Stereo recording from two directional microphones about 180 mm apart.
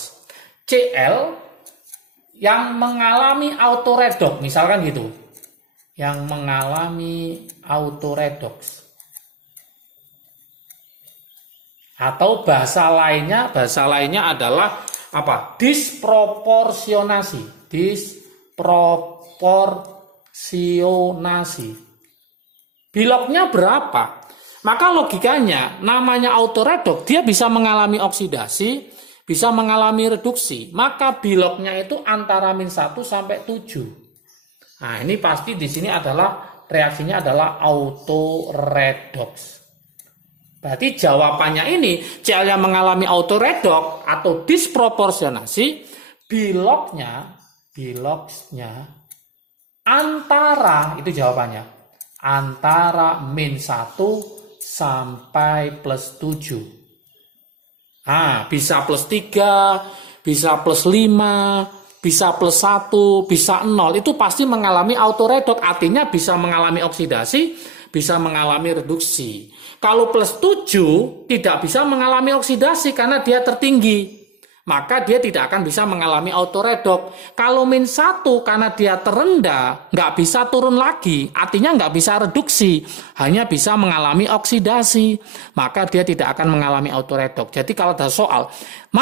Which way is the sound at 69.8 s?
40° right (ahead or behind).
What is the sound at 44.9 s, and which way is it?
Speech, 25° right (ahead or behind).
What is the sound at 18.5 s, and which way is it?
Speech, 55° right (ahead or behind).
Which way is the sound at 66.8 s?
65° right (ahead or behind).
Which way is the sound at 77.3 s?
60° right (ahead or behind).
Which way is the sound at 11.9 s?
50° right (ahead or behind).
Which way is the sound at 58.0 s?
55° right (ahead or behind).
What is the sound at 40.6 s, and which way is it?
A woman's voice, 60° right (ahead or behind).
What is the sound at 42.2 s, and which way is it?
Speech, 45° right (ahead or behind).